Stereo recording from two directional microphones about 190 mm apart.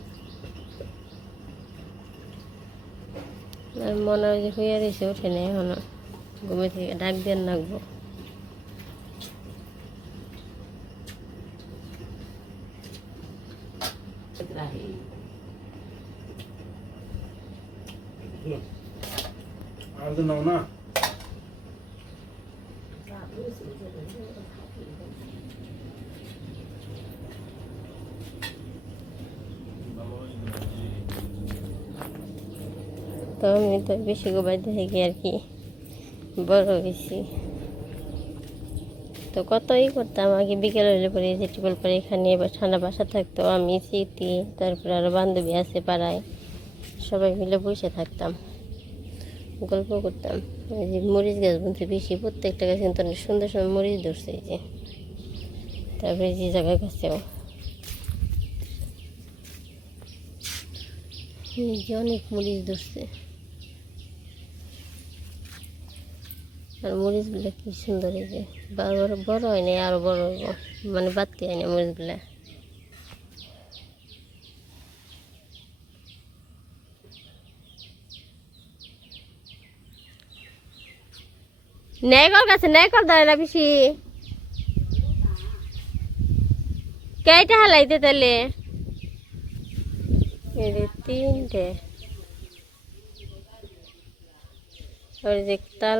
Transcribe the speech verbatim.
মনে হয় যে হইয়া দিয়েছে, ওঠে নেই এখনো, ঘুমে থেকে ডাক দিয়ে রাখবো। না তো আমি তো বেশি গোবাইতে থেকে আর কি বড় হয়েছি, তো কতই করতাম আগে। বিকেল হলে পরে যে টিপল পরে এখানে এবার ঠান্ডা বাসা থাকতো, আমি স্মৃতি তারপরে আরও বান্ধবী আছে পাড়ায়, সবাই মিলে বসে থাকতাম, গল্প করতাম। এই যে মরিচ গাছ বুনছে বেশি, প্রত্যেকটা গাছ কিন্তু অনেক সুন্দর সুন্দর মরিচ ধরছে। এই যে তারপরে যে জায়গায় গাছেও এই যে অনেক মরিচ ধরছে, আর মরিচগুলো কি সুন্দর। এই যে বড় বড় হয় না, আরও বড় হইব, মানে বাড়তি হয় না মরিচগুলা। নেকর গাছে নেকর দেয় না বেশি, কেইটা হালাইতে তাহলে তিনটে। और देखता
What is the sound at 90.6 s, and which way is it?
A woman's voice, 5° left (ahead or behind).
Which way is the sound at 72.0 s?
Centre (ahead or behind).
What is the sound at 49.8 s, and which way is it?
Speech, 15° right (ahead or behind).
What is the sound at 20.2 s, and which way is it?
A man's voice, 15° right (ahead or behind).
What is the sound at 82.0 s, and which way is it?
Speech, centre (ahead or behind).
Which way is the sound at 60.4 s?
Centre (ahead or behind).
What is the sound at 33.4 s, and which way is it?
A woman's voice, 10° left (ahead or behind).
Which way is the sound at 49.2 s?
5° right (ahead or behind).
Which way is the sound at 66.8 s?
10° right (ahead or behind).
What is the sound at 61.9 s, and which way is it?
Speech, centre (ahead or behind).